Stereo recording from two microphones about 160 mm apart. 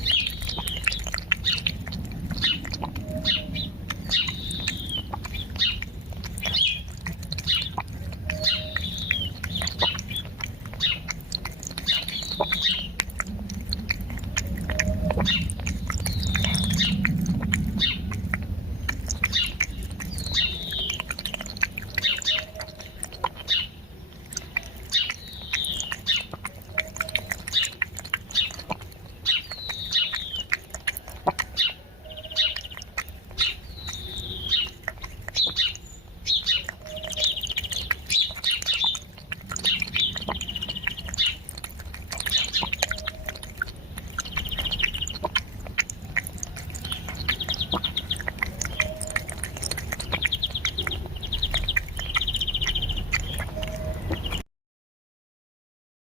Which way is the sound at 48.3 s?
20° right (ahead or behind).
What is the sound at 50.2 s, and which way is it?
Bird, 20° right (ahead or behind).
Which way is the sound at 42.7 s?
25° right (ahead or behind).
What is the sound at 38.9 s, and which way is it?
Bird, 25° right (ahead or behind).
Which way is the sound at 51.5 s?
20° right (ahead or behind).